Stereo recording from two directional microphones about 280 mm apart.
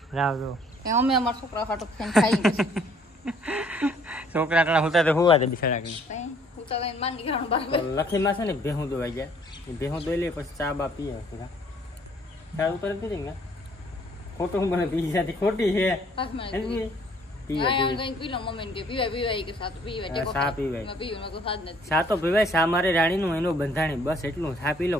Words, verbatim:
રાવ જો અમે અમાર છોકરા ખાટો ખાઈ છોકરા ટાણા હોતા તો હોવા દે બિચારા કે કઈ હોતા તો માંડી ખાવાનું બરાબર લખીમાં છે ને ભેહું દોવાઈ જાય એ ભેહું દોઈ લે પછી ચા બા પીએ પૂરા ચાલુ કરી દીધી ને ખોટું હું મને પી જાતી ખોટી છે પીવા પીવા પીલો મમ્મી કે પીવા પીવા કે સાત પીવા ચા પીવાય પીવાનો તો સાદ નથી ચા તો પીવાય ચા મારે રાણીનું એનું બંધાણી બસ એટલું ચા પી લો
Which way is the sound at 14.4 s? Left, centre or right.
Centre.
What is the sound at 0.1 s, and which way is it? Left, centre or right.
A woman's voice, centre.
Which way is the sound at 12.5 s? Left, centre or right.
Centre.